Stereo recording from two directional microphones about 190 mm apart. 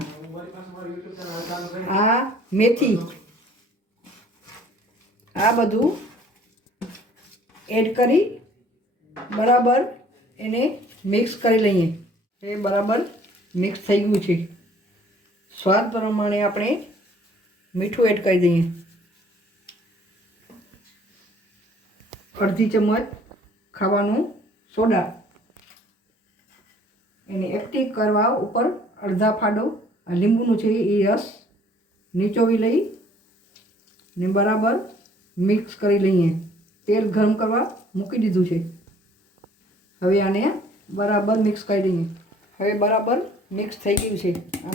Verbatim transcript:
આ મેથી, આ બધું એડ કરી બરાબર એને મિક્સ કરી લઈએ. એ બરાબર મિક્સ થઈ ગયું છે. સ્વાદ પ્રમાણે આપણે મીઠું એડ કરી દઈએ. અડધી ચમચ ખાવાનું સોડા, એને એક્ટિવ કરવા ઉપર અડધા ફાડો લીંબુનું છે એ રસ નીચોવી લઈ ને બરાબર મિક્સ કરી લઈએ. તેલ ગરમ કરવા મૂકી દીધું છે. હવે આને બરાબર મિક્સ કરી દઈએ. હવે બરાબર મિક્સ થઈ ગયું છે.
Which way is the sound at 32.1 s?
45° left (ahead or behind).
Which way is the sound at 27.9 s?
60° left (ahead or behind).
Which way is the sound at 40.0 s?
50° left (ahead or behind).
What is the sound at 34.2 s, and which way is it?
Speech, 50° left (ahead or behind).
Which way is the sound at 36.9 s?
50° left (ahead or behind).